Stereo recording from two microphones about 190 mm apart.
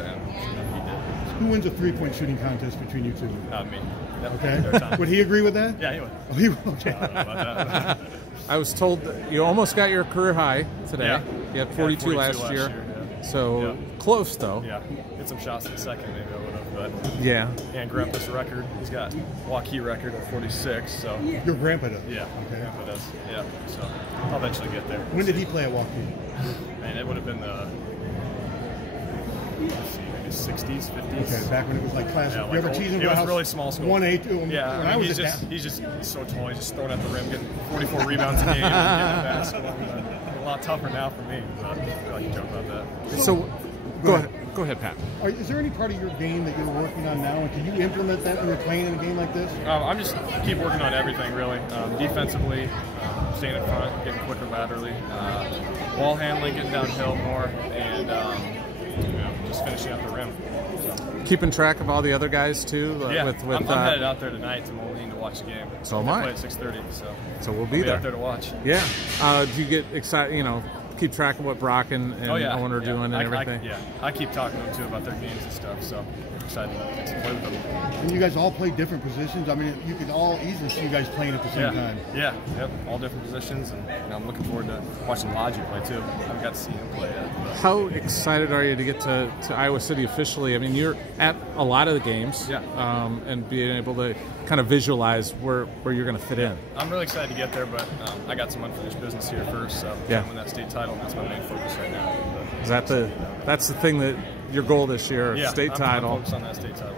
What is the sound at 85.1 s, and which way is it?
Speech, 10° right (ahead or behind).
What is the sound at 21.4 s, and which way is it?
Speech, 55° left (ahead or behind).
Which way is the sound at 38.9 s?
20° right (ahead or behind).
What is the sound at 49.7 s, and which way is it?
Speech, centre (ahead or behind).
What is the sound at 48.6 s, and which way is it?
Speech, 50° left (ahead or behind).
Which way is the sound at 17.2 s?
15° right (ahead or behind).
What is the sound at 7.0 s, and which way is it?
A man's voice, 15° right (ahead or behind).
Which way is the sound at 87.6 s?
20° right (ahead or behind).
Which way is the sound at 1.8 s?
60° left (ahead or behind).